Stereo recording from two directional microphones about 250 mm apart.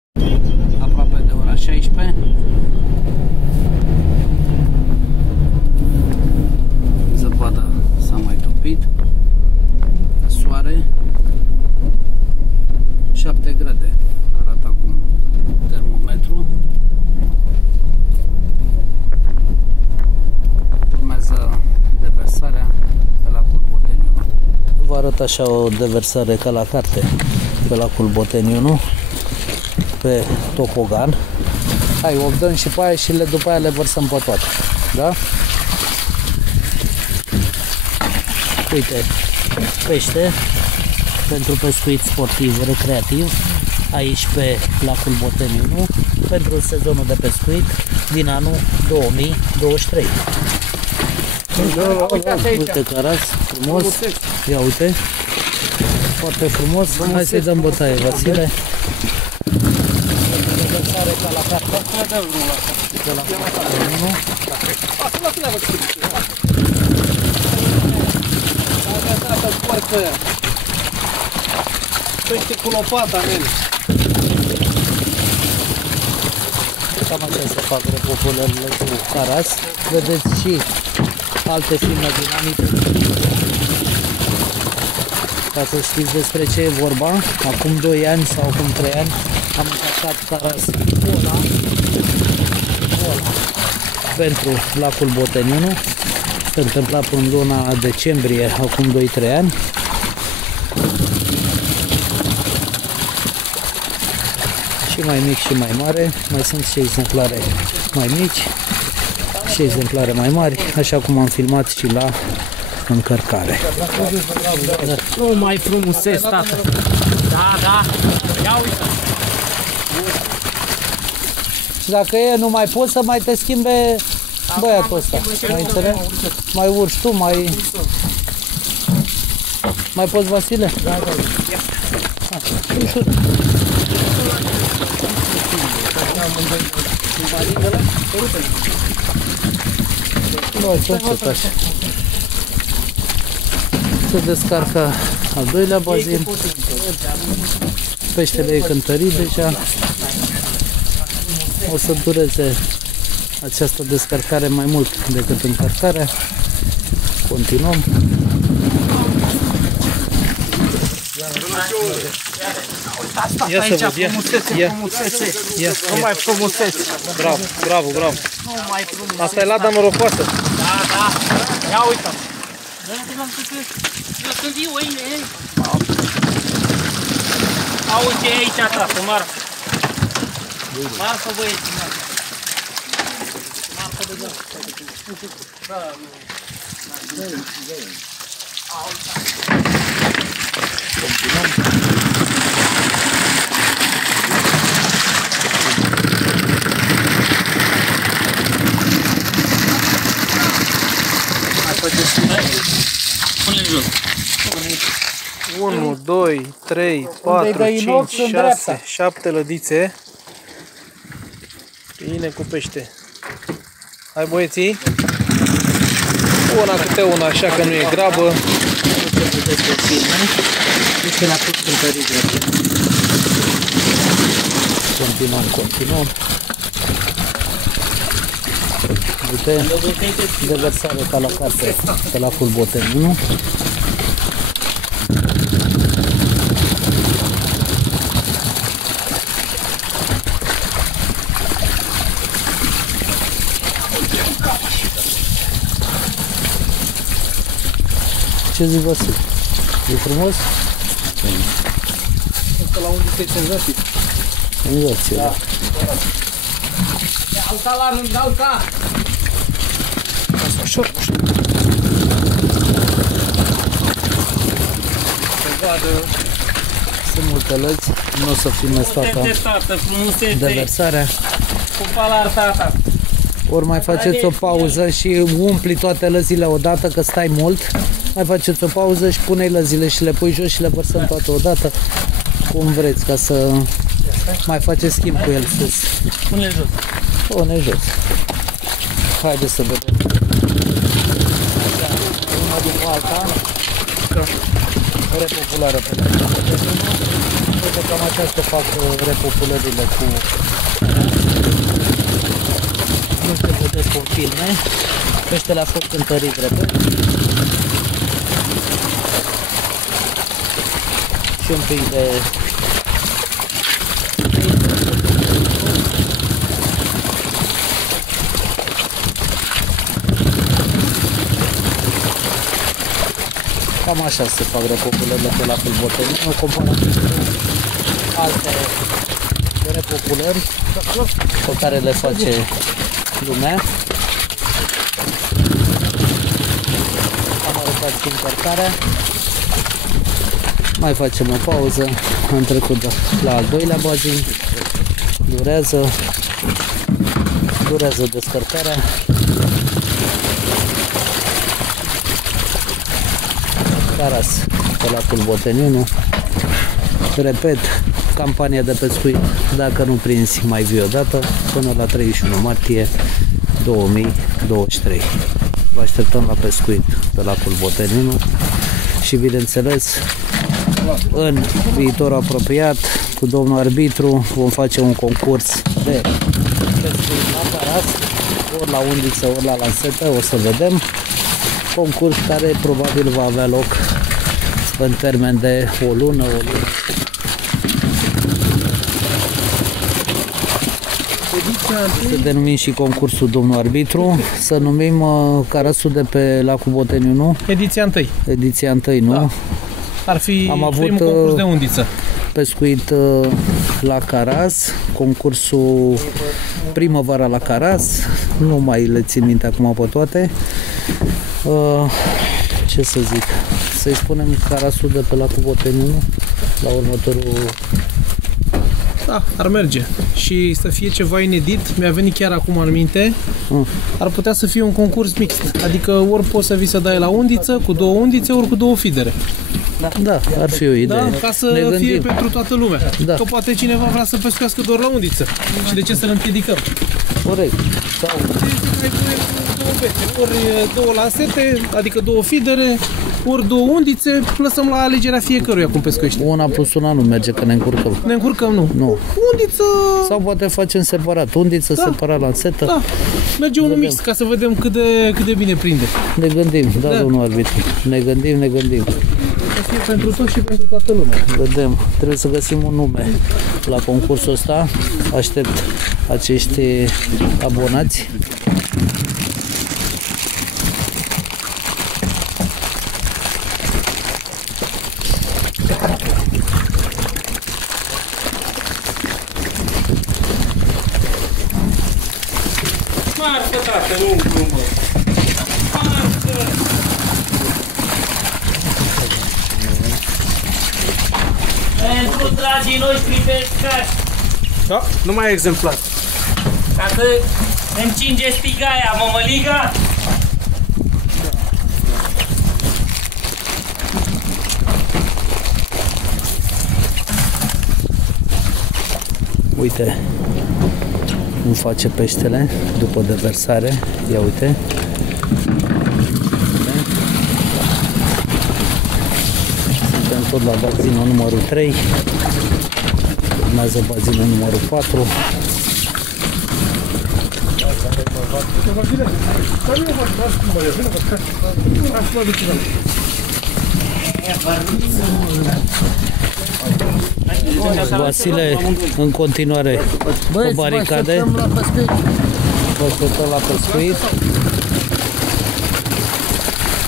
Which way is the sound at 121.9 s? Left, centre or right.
Left.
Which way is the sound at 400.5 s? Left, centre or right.
Left.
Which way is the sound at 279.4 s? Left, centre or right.
Centre.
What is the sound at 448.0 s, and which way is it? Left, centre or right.
Speech, centre.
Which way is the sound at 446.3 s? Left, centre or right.
Left.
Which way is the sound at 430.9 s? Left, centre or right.
Left.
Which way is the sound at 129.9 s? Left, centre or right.
Left.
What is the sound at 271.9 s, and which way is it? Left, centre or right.
Speech, centre.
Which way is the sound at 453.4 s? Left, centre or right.
Left.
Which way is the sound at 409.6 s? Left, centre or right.
Left.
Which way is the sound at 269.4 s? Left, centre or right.
Left.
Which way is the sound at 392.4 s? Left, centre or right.
Centre.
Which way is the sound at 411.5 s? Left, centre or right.
Left.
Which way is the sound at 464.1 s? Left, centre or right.
Left.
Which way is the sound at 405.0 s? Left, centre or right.
Left.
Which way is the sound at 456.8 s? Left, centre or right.
Left.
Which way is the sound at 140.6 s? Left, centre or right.
Left.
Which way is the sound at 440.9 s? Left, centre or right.
Left.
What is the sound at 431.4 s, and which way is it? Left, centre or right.
Speech, left.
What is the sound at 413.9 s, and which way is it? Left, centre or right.
Speech, left.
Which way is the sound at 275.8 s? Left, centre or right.
Left.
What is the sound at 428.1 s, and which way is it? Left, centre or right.
Speech, centre.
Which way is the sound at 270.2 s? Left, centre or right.
Left.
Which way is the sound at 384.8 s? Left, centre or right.
Left.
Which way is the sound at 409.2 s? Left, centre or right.
Left.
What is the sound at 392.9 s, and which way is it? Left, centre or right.
Speech, centre.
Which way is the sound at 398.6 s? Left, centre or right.
Left.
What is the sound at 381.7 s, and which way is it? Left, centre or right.
Speech, left.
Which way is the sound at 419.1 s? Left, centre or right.
Left.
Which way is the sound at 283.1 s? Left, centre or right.
Left.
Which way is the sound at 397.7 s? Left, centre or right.
Centre.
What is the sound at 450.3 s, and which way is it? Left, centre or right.
Speech, left.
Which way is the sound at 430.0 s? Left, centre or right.
Left.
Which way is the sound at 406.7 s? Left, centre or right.
Left.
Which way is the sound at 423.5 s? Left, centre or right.
Centre.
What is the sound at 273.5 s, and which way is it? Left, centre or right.
Speech, left.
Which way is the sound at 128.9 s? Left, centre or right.
Centre.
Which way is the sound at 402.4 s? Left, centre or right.
Left.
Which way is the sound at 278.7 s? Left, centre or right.
Left.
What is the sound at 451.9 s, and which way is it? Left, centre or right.
Speech, left.